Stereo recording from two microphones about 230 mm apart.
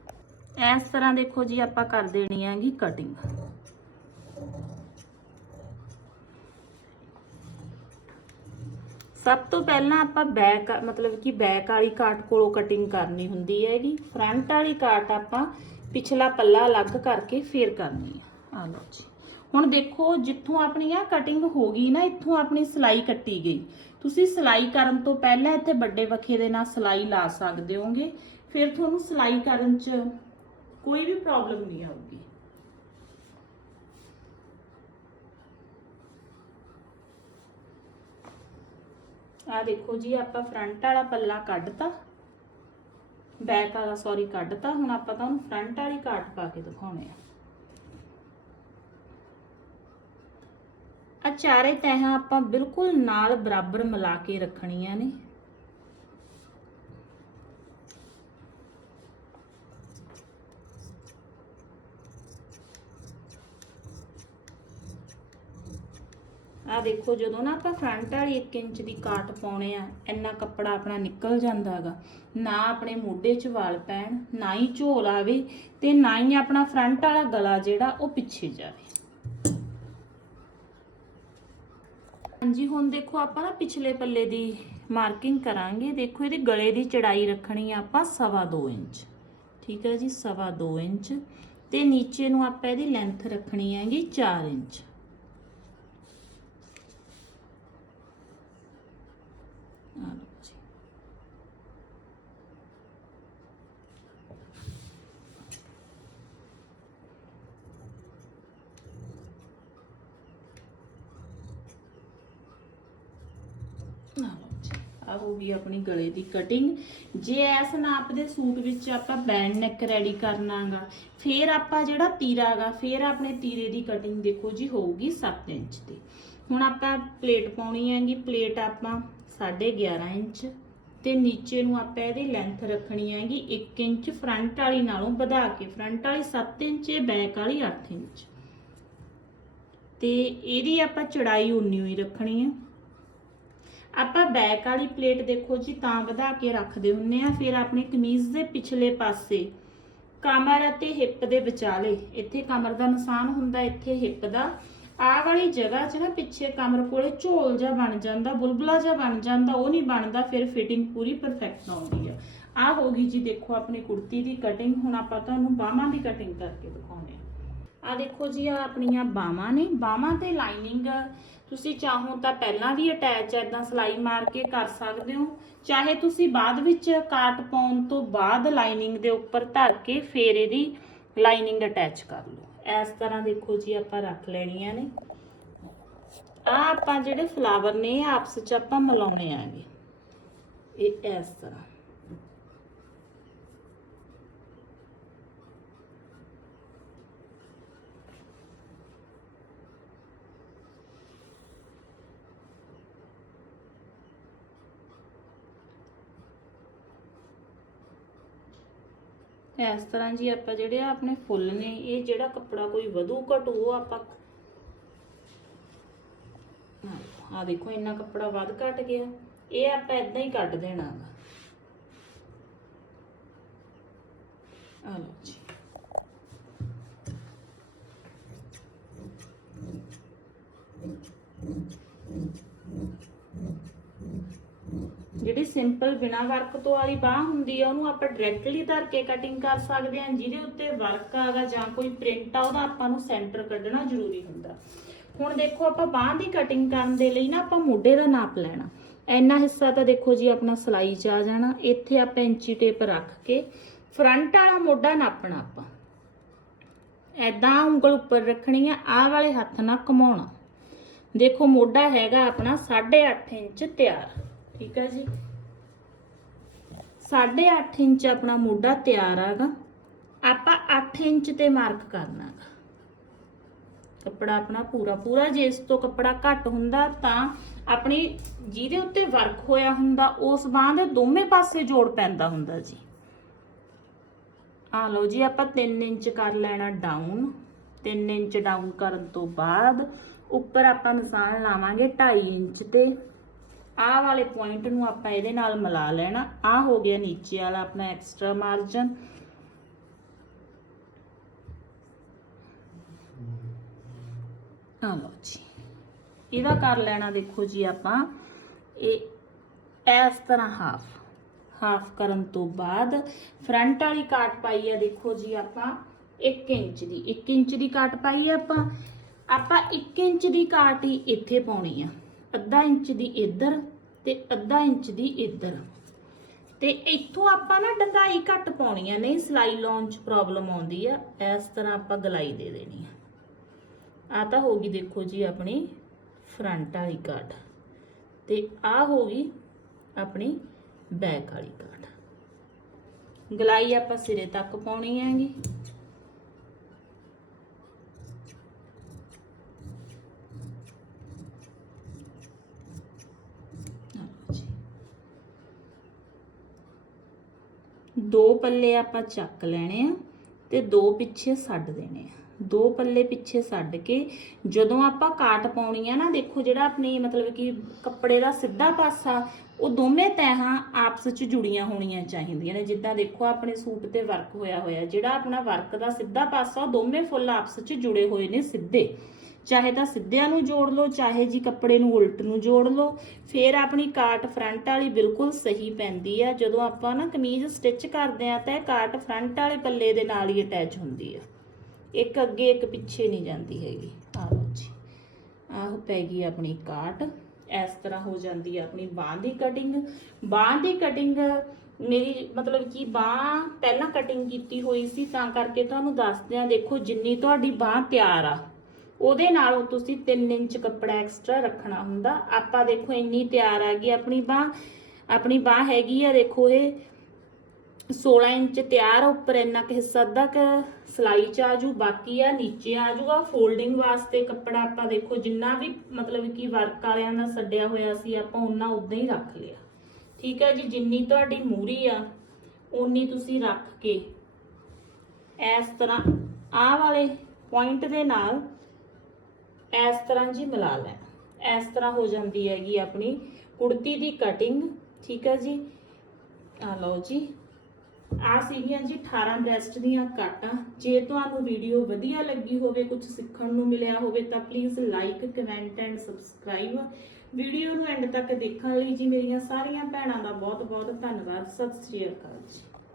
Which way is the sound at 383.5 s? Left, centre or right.
Centre.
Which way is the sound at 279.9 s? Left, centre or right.
Centre.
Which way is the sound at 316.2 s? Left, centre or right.
Centre.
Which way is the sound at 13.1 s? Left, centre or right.
Centre.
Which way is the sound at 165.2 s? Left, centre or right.
Centre.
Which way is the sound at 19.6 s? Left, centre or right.
Centre.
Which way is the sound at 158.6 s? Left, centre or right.
Centre.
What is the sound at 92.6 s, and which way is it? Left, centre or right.
A woman's voice, centre.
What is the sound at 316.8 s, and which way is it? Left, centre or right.
A woman's voice, centre.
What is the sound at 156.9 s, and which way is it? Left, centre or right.
A woman's voice, centre.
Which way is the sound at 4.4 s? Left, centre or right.
Centre.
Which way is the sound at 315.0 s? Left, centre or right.
Centre.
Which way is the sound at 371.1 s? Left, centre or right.
Centre.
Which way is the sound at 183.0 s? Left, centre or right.
Centre.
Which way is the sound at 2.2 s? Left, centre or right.
Centre.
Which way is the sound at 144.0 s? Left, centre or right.
Centre.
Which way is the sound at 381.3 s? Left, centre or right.
Centre.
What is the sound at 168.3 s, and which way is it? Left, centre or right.
A woman's voice, centre.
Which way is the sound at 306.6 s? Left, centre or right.
Centre.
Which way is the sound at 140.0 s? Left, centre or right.
Centre.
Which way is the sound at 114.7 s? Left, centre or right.
Centre.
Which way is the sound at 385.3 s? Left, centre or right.
Centre.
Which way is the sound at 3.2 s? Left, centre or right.
Centre.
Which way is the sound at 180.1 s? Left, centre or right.
Centre.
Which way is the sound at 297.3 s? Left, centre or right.
Centre.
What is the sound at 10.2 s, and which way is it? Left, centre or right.
Speech, centre.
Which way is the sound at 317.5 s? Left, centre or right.
Centre.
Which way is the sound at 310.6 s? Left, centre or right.
Centre.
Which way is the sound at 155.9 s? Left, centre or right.
Centre.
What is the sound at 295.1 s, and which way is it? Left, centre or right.
A woman's voice, centre.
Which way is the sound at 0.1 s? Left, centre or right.
Centre.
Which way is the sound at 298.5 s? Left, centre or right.
Centre.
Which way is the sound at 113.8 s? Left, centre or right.
Centre.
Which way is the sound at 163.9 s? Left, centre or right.
Centre.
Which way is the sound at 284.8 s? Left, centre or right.
Centre.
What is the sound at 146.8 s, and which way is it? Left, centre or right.
A woman's voice, centre.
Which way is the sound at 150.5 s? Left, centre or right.
Centre.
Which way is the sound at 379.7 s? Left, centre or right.
Centre.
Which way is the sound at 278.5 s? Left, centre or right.
Centre.